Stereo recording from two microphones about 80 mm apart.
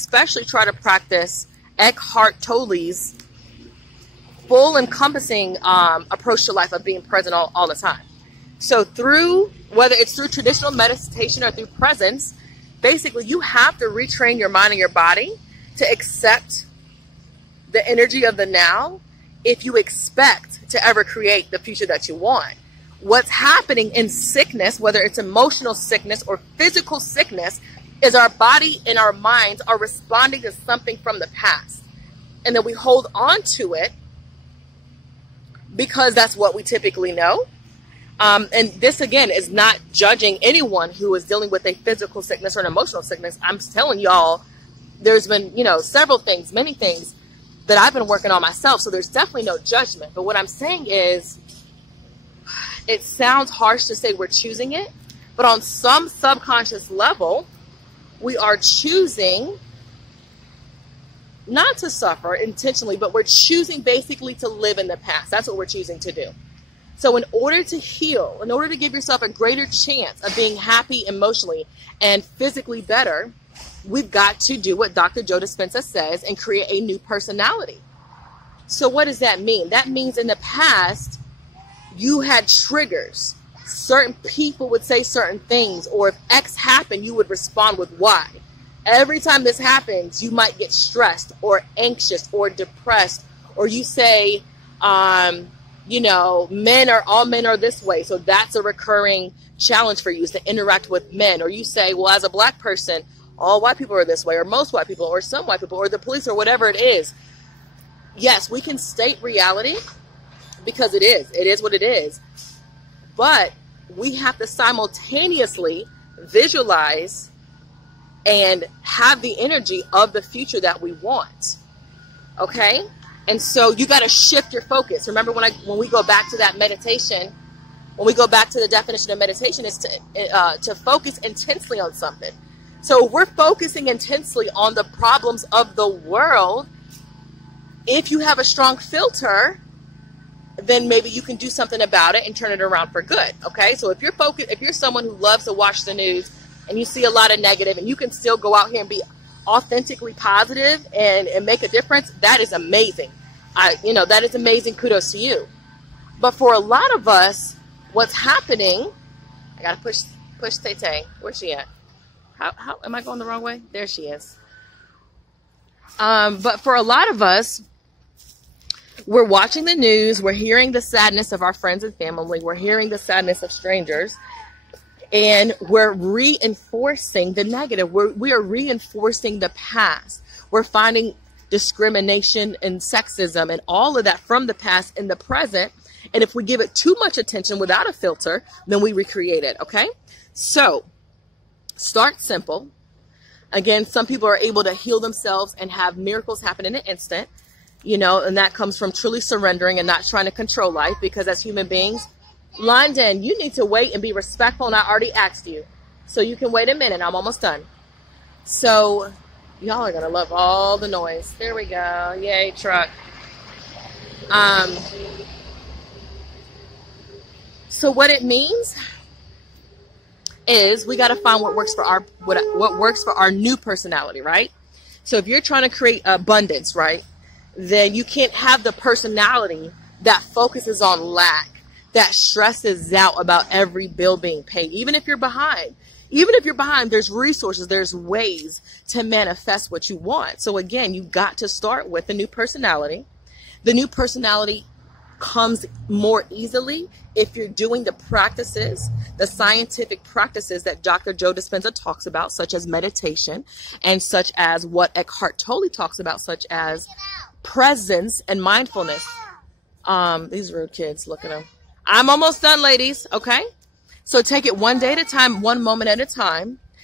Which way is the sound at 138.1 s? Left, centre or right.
Left.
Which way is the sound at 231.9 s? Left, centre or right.
Left.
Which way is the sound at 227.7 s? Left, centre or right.
Left.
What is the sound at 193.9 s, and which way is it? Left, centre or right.
Speech, left.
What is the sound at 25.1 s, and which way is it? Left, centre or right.
A woman's voice, left.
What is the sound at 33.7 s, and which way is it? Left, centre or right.
A woman's voice, left.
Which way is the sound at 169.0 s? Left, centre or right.
Centre.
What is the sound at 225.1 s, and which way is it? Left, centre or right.
Speech, left.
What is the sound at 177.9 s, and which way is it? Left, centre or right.
Speech, left.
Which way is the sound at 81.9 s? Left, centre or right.
Left.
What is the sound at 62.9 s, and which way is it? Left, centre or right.
Speech, left.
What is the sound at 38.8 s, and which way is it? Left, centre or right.
Speech, left.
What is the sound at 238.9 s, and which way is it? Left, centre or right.
Speech, left.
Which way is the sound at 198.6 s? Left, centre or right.
Left.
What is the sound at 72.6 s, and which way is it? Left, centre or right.
A woman's voice, left.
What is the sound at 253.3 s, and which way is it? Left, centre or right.
A woman's voice, left.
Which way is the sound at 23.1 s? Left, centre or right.
Left.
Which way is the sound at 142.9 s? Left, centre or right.
Left.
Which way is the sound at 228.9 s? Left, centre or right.
Left.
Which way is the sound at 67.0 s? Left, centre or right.
Left.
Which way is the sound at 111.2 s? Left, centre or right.
Left.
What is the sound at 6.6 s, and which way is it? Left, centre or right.
Speech, left.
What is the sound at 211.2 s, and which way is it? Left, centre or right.
Speech, centre.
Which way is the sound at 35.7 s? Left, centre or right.
Left.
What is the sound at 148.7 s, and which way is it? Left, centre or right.
A woman's voice, left.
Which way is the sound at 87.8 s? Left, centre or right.
Left.